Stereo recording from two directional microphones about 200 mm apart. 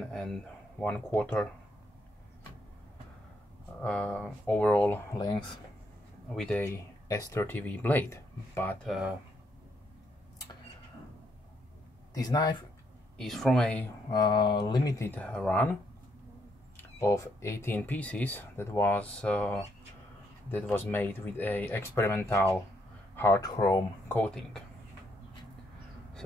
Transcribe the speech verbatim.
and one quarter uh, overall length with a S thirty V blade. But uh, this knife is from a uh, limited run of eighteen pieces that was uh, that was made with a experimental hard chrome coating.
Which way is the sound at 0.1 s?
5° left (ahead or behind).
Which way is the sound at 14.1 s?
20° left (ahead or behind).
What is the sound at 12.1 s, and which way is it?
Speech, 20° left (ahead or behind).